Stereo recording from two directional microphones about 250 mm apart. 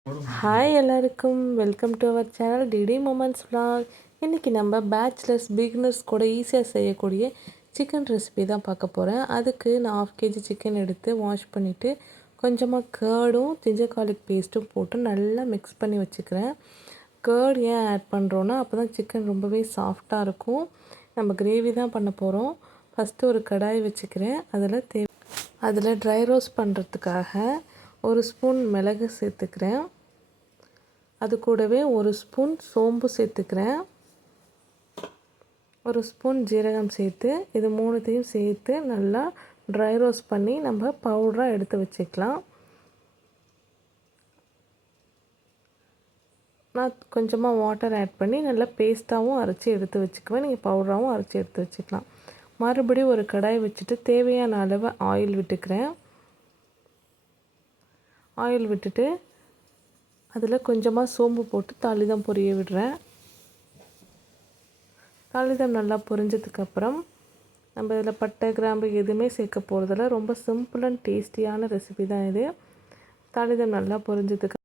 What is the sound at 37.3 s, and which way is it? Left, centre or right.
Speech, centre.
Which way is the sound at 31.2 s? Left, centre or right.
Centre.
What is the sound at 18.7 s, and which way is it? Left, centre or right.
Speech, centre.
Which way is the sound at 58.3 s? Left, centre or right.
Centre.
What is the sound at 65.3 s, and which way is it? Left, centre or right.
A woman's voice, centre.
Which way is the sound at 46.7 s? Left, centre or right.
Centre.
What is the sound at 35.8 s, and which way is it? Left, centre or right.
Speech, centre.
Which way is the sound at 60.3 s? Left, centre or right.
Centre.